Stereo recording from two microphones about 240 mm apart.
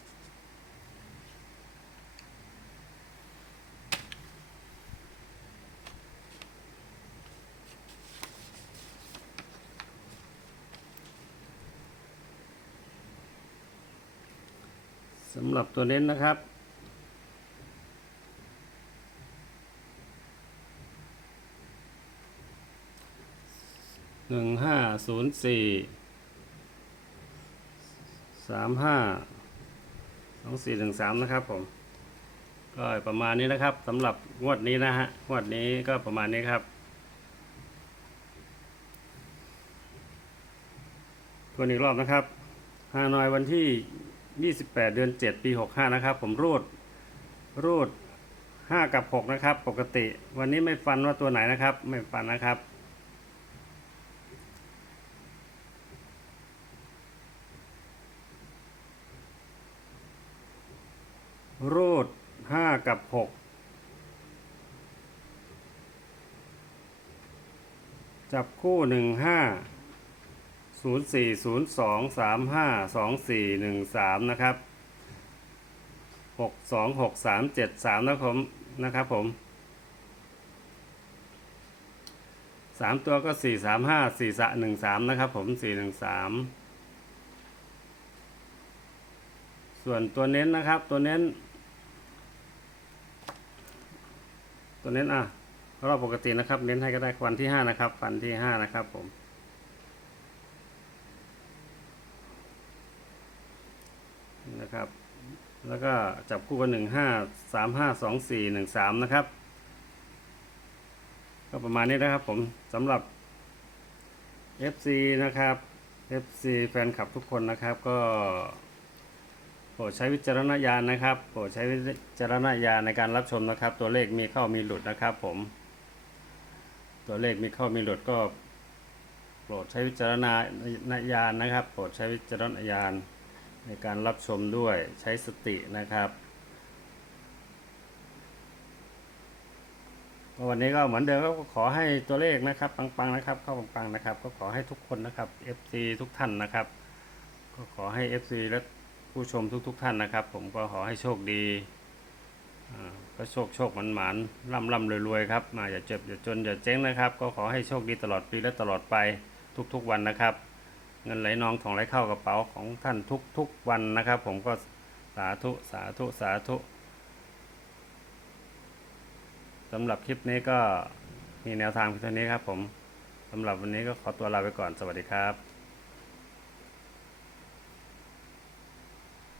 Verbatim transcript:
สำหรับตัวเน้นนะครับหนึ่งห้าศูนย์สี่สามห้าสองสี่หนึ่งสามนะครับผมก็ประมาณนี้นะครับสำหรับงวดนี้นะฮะงวดนี้ก็ประมาณนี้ครับทวนอีกรอบนะครับฮานอยวันที่ยี่สิบแปดเดือนเจ็ดปีหกสิบห้านะครับผมรูดรูดห้ากับหกนะครับปกติวันนี้ไม่ฟันว่าตัวไหนนะครับไม่ฟันนะครับรูดห้ากับหกจับคู่หนึ่งห้าศูนย์สี่ศูนย์สองสามห้าสองสี่หนึ่งสามนะครับหกสองหกสามเจ็ดสามนะครับผมนะครับผมสามตัวก็สี่สามห้าสี่สะหนึ่งสามนะครับผมสี่หนึ่งสามส่วนตัวเน้นนะครับตัวเน้นตัวเน้นอ่ะรอบปกตินะครับเน้นให้ก็ได้วันที่ห้านะครับวันที่ห้านะครับผมนะครับแล้วก็จับคู่กันหนึ่งห้าสามห้าสองสี่หนึ่งสามนะครับก็ประมาณนี้นะครับผมสำหรับ เอฟ ซี นะครับ เอฟ ซี แฟนคลับทุกคนนะครับก็โปรดใช้วิจารณญาณนะครับโปรดใช้วิจารณญาณในการรับชมนะครับตัวเลขมีเข้ามีหลุดนะครับผมตัวเลขมีเข้ามีหลุดก็โปรดใช้วิจารณญาณนะครับโปรดใช้วิจารณญาณในการรับชมด้วยใช้สตินะครับวันนี้ก็เหมือนเดิมก็ขอให้ตัวเลขนะครับปังๆนะครับเข้าปังๆนะครับก็ขอให้ทุกคนนะครับ เอฟ ซี ทุกท่านนะครับก็ขอให้ เอฟ ซี และผู้ชมทุกๆท่านนะครับผมก็ขอให้โชคดีก็โชคโชคหมันหมานร่ำร่ำรวยๆครับมาอย่าเจ็บอย่าจนอย่าเจ๊งนะครับก็ขอให้โชคดีตลอดปีและตลอดไปทุกๆวันนะครับเงินไหลนองทองไหลเข้ากระเป๋าของท่านทุกๆวันนะครับผมก็สาธุสาธุสาธุสำหรับคลิปนี้ก็มีแนวทางเพียงเท่านี้ครับผมสำหรับวันนี้ก็ขอตัวลาไปก่อนสวัสดีครับ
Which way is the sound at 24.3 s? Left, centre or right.
Right.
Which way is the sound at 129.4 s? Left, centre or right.
Centre.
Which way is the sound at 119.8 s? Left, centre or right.
Centre.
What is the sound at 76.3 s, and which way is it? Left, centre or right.
Speech, centre.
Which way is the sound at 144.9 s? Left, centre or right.
Centre.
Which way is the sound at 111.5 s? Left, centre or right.
Centre.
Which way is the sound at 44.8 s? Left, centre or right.
Centre.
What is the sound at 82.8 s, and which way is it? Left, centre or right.
Speech, centre.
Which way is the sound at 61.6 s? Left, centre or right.
Centre.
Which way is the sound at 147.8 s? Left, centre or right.
Centre.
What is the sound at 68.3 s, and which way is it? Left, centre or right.
Speech, centre.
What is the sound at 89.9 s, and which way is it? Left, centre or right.
Speech, centre.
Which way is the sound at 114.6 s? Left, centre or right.
Centre.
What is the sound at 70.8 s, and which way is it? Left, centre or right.
Speech, centre.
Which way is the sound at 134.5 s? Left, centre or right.
Centre.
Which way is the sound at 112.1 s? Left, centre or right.
Centre.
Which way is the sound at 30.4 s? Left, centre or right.
Centre.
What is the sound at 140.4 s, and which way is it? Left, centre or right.
Speech, centre.